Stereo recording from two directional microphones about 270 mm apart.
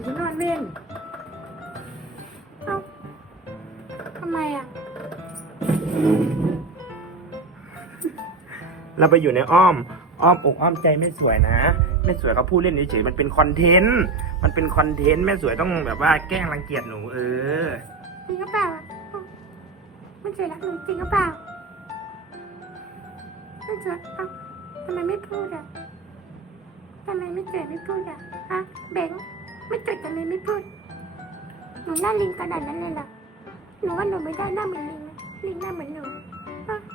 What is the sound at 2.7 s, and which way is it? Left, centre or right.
Music, centre.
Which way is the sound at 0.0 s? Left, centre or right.
Centre.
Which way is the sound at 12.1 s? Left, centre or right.
Centre.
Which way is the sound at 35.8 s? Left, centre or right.
Centre.